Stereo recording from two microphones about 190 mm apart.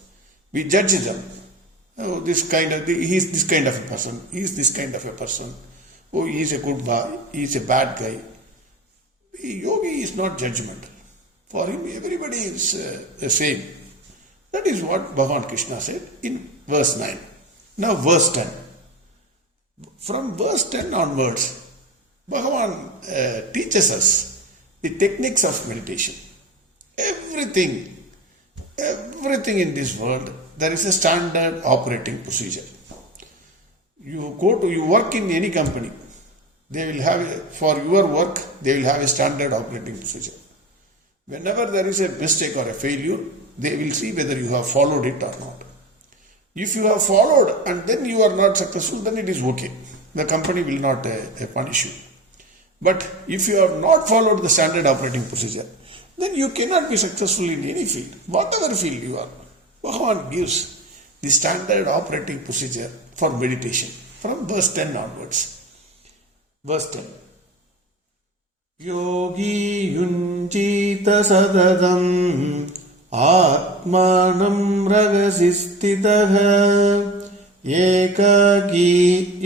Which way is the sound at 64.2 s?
40° right (ahead or behind).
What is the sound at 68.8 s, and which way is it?
Mantra, 35° right (ahead or behind).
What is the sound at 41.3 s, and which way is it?
A man's voice, 45° right (ahead or behind).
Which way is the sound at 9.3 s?
40° right (ahead or behind).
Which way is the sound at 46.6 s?
45° right (ahead or behind).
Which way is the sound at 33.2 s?
45° right (ahead or behind).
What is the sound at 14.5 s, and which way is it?
A man's voice, 40° right (ahead or behind).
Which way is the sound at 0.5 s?
45° right (ahead or behind).